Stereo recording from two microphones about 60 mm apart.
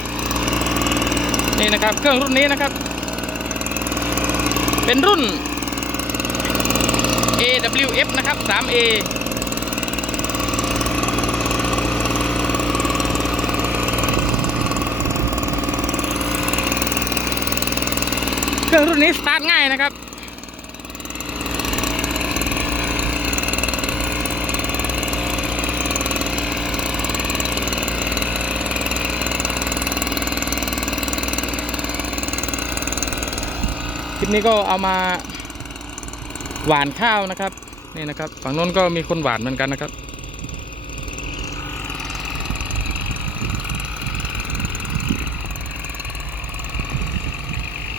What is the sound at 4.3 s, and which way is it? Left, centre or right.
Engine, right.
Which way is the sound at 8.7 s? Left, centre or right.
Centre.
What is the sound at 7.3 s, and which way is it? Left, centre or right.
Speech, centre.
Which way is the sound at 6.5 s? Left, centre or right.
Right.